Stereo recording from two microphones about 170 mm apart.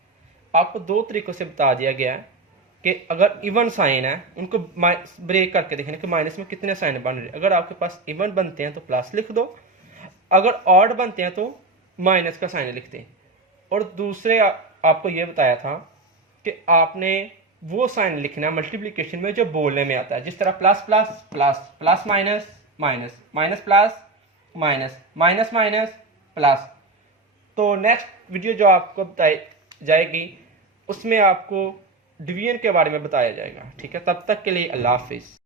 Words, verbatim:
आपको दो तरीकों से बता दिया गया है कि अगर इवन साइन है उनको ब्रेक करके देखने कि माइनस में कितने साइन बन रहे हैं। अगर आपके पास इवन बनते हैं तो प्लस लिख दो, अगर ऑड बनते हैं तो माइनस का साइन लिखते हैं। और दूसरे आ, आपको ये बताया था कि आपने वो साइन लिखना है मल्टीप्लिकेशन में जो बोलने में आता है, जिस तरह plus plus plus plus minus minus minus plus minus minus minus plus. तो नेक्स्ट वीडियो जो आपको बताई जाएगी उसमें आपको डिवीजन के बारे में बताया जाएगा। ठीक है, तब तक के लिए अल्लाह हाफिज़।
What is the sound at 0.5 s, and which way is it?
Speech, 45° right (ahead or behind).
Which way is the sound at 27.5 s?
50° right (ahead or behind).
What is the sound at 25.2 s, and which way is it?
Speech, 35° right (ahead or behind).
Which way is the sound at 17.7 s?
50° right (ahead or behind).